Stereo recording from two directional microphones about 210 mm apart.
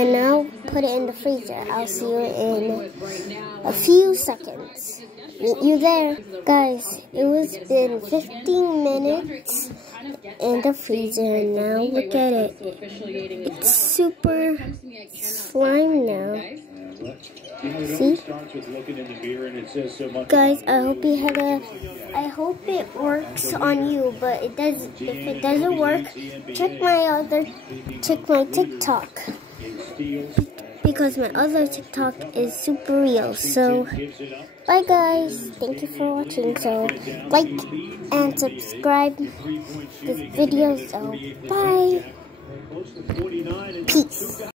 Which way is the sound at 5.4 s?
25° right (ahead or behind).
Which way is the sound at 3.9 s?
40° right (ahead or behind).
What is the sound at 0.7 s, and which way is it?
A woman's voice, 45° right (ahead or behind).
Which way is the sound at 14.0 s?
90° right.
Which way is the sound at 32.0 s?
70° right (ahead or behind).